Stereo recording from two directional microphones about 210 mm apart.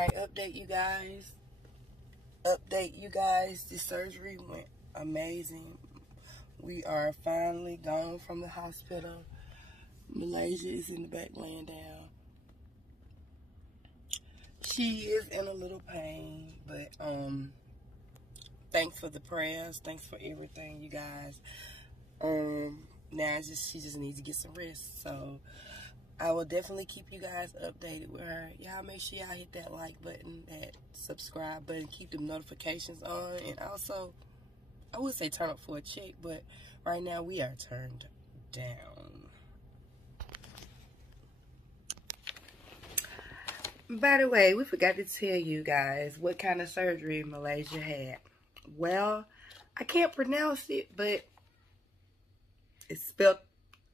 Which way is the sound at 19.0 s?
25° right (ahead or behind).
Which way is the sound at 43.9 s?
5° right (ahead or behind).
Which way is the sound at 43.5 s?
10° left (ahead or behind).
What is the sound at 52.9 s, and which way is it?
Speech, 5° right (ahead or behind).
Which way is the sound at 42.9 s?
10° right (ahead or behind).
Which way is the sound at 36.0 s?
25° right (ahead or behind).